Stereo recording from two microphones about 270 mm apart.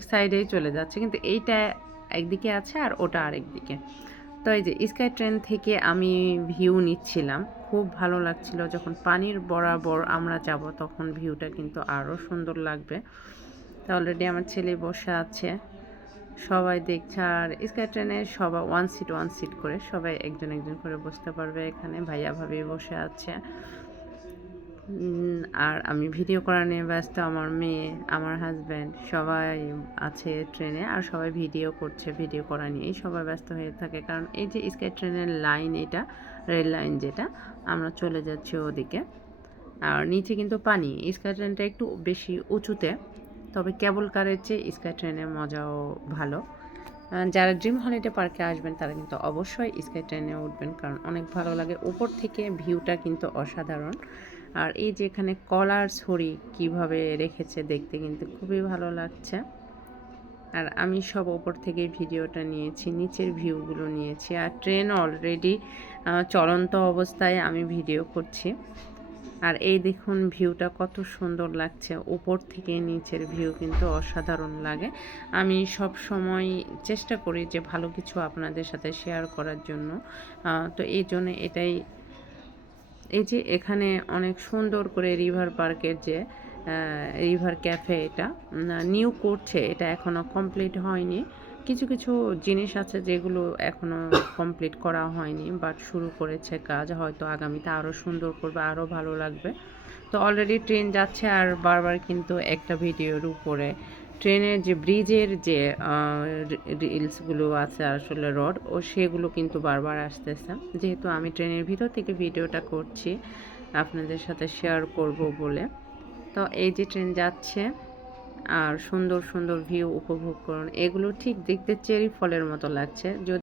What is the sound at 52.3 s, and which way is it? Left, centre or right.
A woman's voice, centre.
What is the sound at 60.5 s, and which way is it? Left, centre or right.
Speech, centre.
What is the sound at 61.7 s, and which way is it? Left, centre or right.
Speech, centre.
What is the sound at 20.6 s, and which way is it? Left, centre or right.
Speech, centre.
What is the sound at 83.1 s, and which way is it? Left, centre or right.
A woman's voice, centre.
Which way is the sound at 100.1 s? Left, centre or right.
Centre.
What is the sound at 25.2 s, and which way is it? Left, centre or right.
Speech, centre.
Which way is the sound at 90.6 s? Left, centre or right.
Centre.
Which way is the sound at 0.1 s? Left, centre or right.
Centre.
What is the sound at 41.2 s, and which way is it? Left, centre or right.
A woman's voice, centre.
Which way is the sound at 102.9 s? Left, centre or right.
Centre.